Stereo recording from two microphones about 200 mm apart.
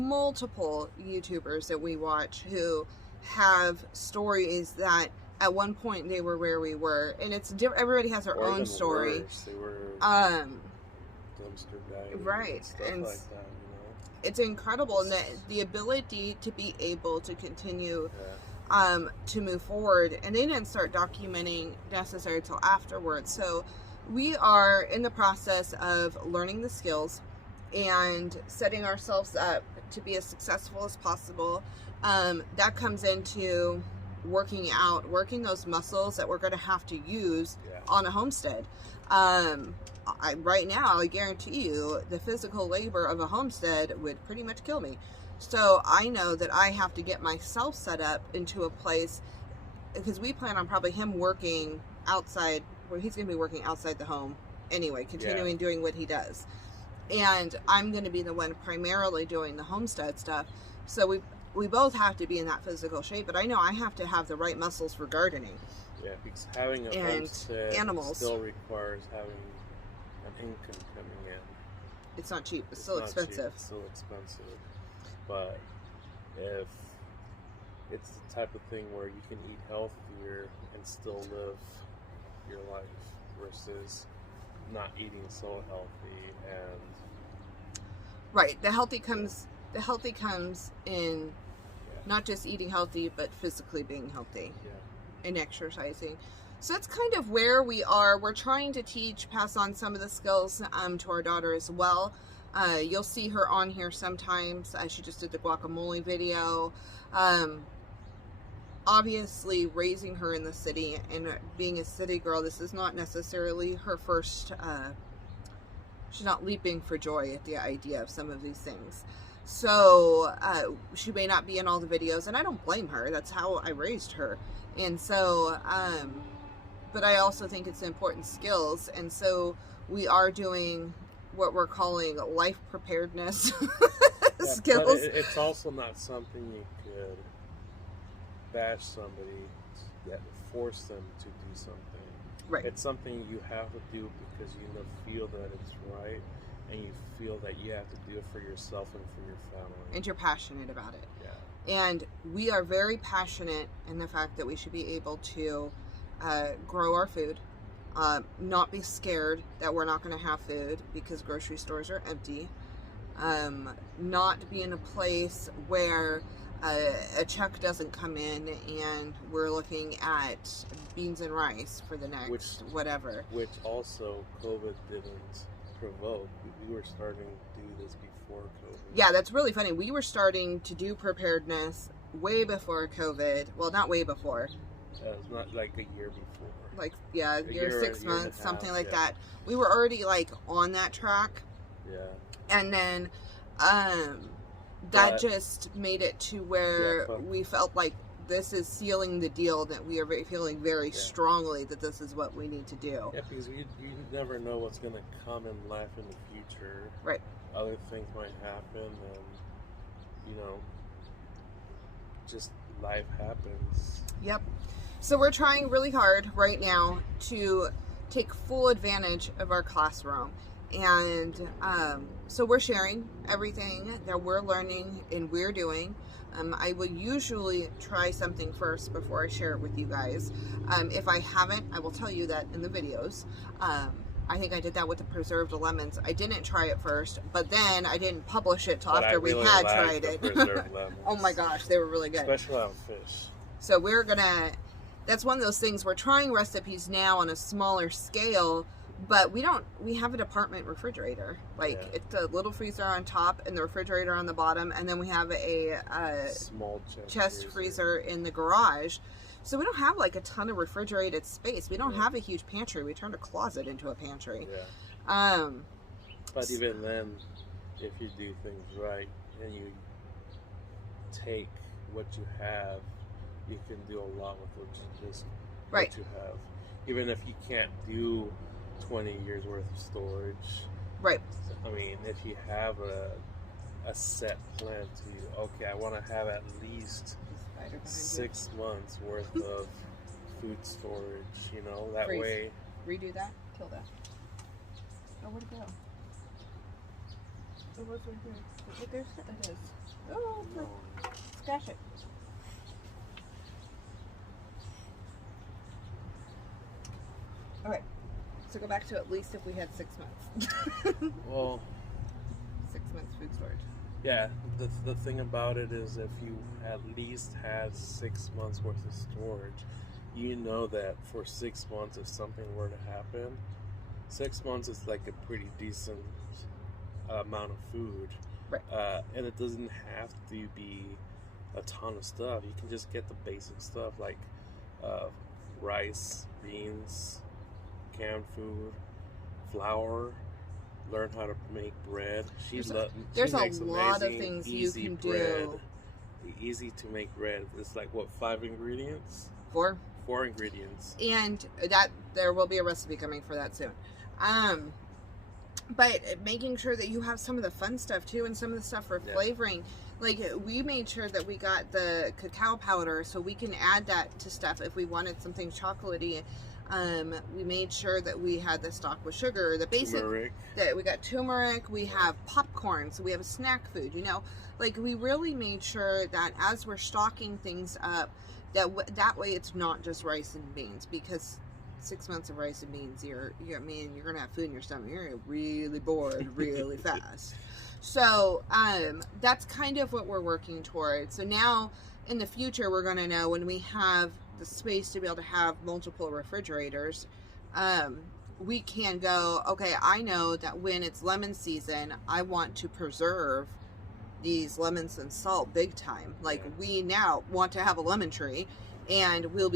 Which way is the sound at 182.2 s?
15° right (ahead or behind).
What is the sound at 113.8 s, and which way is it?
Speech, 15° right (ahead or behind).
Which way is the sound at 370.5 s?
15° right (ahead or behind).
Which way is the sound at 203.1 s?
15° left (ahead or behind).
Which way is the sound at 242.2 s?
15° left (ahead or behind).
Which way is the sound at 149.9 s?
20° right (ahead or behind).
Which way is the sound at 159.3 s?
15° right (ahead or behind).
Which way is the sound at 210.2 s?
15° left (ahead or behind).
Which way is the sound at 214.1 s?
15° right (ahead or behind).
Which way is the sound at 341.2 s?
15° left (ahead or behind).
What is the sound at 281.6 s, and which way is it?
Speech, 15° left (ahead or behind).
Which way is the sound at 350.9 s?
20° right (ahead or behind).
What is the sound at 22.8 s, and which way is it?
A woman's voice, 20° right (ahead or behind).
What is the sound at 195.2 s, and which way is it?
Speech, 20° right (ahead or behind).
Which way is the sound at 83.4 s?
15° left (ahead or behind).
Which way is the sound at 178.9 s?
15° right (ahead or behind).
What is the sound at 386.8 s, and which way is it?
Speech, 20° right (ahead or behind).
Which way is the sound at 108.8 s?
20° right (ahead or behind).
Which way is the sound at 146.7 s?
15° left (ahead or behind).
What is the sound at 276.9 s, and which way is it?
Speech, 15° left (ahead or behind).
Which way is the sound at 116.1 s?
20° right (ahead or behind).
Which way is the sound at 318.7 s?
15° left (ahead or behind).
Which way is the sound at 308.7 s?
15° right (ahead or behind).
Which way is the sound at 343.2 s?
20° right (ahead or behind).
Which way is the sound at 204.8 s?
15° left (ahead or behind).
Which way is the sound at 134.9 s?
15° left (ahead or behind).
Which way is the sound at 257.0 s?
15° right (ahead or behind).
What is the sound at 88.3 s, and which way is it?
Speech, 15° right (ahead or behind).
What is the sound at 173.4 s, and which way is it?
Speech, 20° left (ahead or behind).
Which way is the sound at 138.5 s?
15° left (ahead or behind).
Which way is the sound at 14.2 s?
15° right (ahead or behind).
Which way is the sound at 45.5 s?
15° right (ahead or behind).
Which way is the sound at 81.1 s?
15° left (ahead or behind).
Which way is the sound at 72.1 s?
15° right (ahead or behind).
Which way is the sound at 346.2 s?
15° left (ahead or behind).